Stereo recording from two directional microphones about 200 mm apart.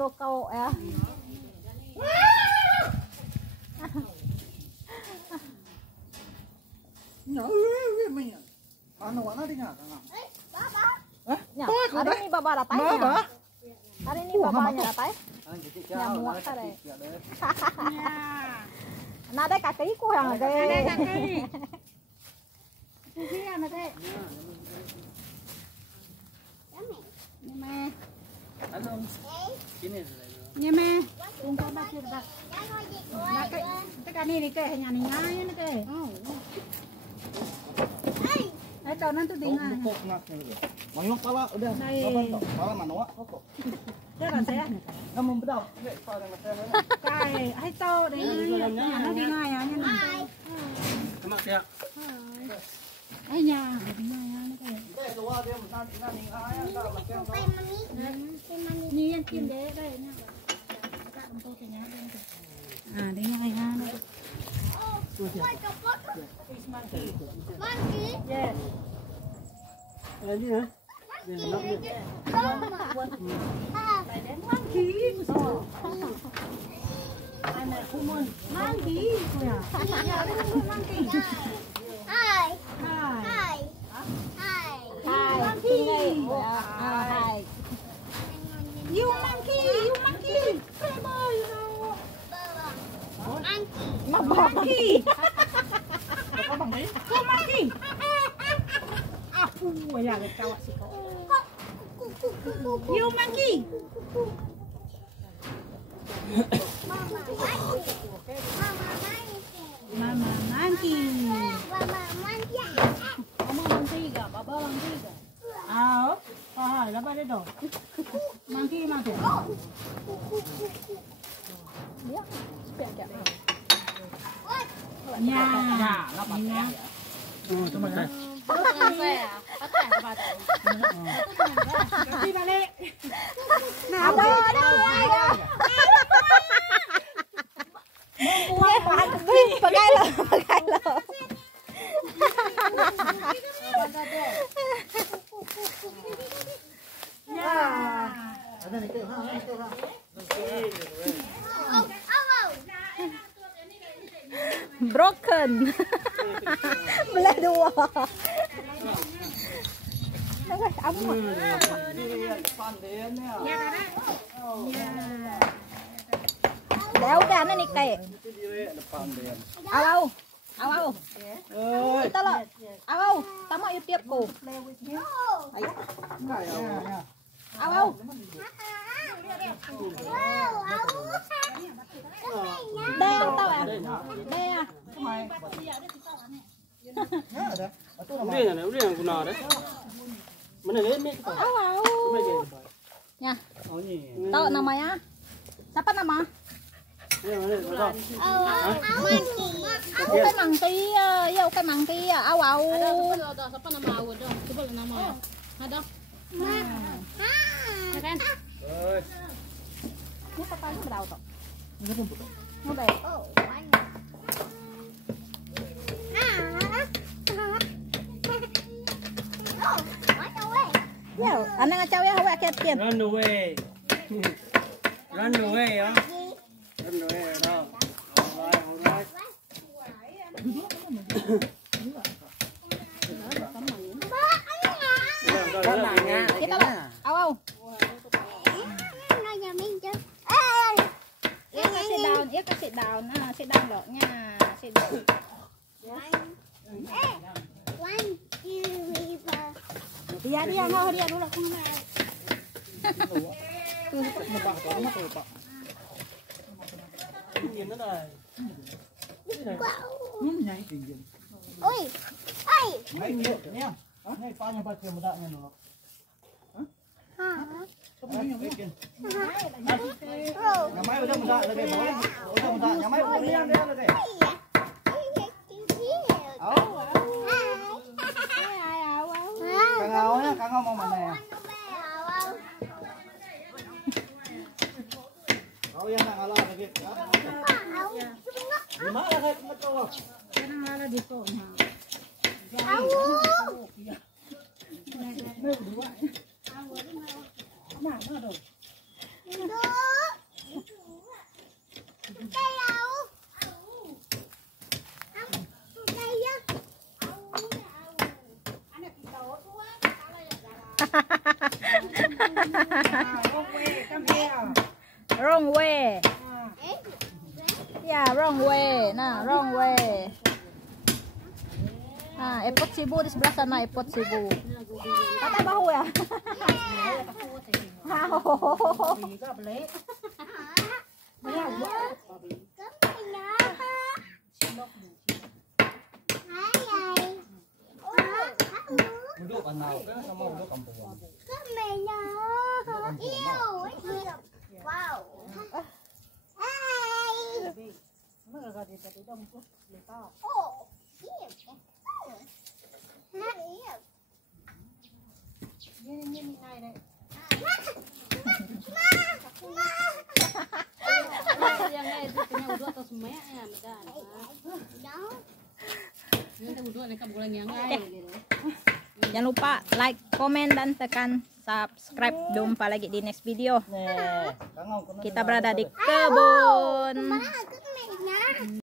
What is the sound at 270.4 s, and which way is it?
Speech, 15° right (ahead or behind).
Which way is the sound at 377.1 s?
20° right (ahead or behind).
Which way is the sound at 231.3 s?
55° right (ahead or behind).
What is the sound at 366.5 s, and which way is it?
Speech, 60° right (ahead or behind).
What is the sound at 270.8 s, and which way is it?
Speech, 40° right (ahead or behind).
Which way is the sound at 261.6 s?
20° right (ahead or behind).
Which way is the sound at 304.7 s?
35° right (ahead or behind).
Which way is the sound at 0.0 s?
5° left (ahead or behind).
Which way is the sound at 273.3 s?
55° right (ahead or behind).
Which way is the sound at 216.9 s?
30° left (ahead or behind).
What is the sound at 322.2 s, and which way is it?
A child's voice, 15° left (ahead or behind).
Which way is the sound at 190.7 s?
20° left (ahead or behind).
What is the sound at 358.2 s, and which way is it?
Children playing, 20° right (ahead or behind).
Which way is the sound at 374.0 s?
20° left (ahead or behind).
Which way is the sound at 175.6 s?
30° left (ahead or behind).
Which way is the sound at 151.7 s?
55° right (ahead or behind).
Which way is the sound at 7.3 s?
25° right (ahead or behind).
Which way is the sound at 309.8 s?
5° right (ahead or behind).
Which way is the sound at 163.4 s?
55° right (ahead or behind).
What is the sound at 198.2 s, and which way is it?
Speech, 30° right (ahead or behind).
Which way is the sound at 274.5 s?
60° right (ahead or behind).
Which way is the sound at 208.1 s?
20° right (ahead or behind).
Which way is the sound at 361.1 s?
20° left (ahead or behind).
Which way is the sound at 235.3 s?
60° right (ahead or behind).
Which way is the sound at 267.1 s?
20° right (ahead or behind).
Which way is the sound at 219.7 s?
15° left (ahead or behind).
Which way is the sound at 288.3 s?
30° right (ahead or behind).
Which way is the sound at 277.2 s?
15° left (ahead or behind).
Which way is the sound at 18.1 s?
10° right (ahead or behind).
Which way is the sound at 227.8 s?
20° right (ahead or behind).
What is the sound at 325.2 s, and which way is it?
A child's voice, 15° left (ahead or behind).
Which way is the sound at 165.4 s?
35° right (ahead or behind).